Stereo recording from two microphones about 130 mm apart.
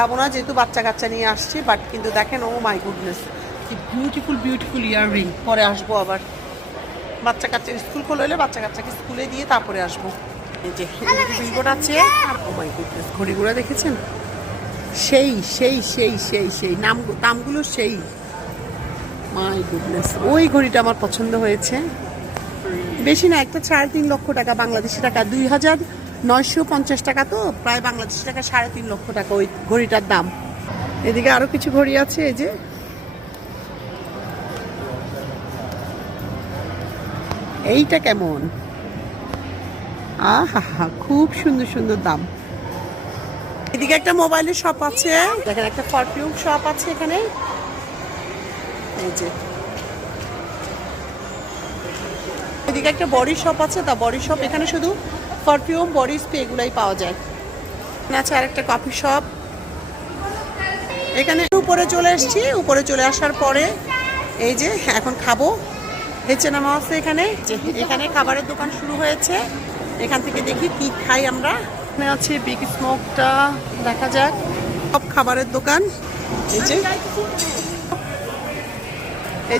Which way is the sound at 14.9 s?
20° right (ahead or behind).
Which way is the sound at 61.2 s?
5° right (ahead or behind).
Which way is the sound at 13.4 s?
15° right (ahead or behind).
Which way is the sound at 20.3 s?
15° right (ahead or behind).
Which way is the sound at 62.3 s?
Centre (ahead or behind).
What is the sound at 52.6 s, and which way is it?
Speech, centre (ahead or behind).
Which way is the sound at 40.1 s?
30° right (ahead or behind).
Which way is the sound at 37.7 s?
25° right (ahead or behind).